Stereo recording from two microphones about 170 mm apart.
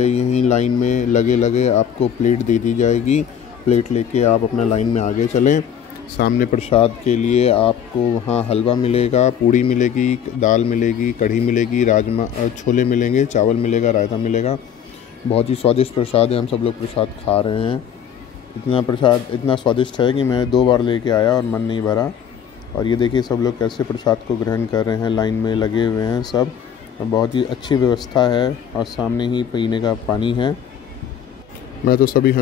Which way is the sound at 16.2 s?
35° left (ahead or behind).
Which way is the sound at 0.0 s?
40° left (ahead or behind).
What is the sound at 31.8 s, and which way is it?
Speech, 60° left (ahead or behind).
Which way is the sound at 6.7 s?
35° left (ahead or behind).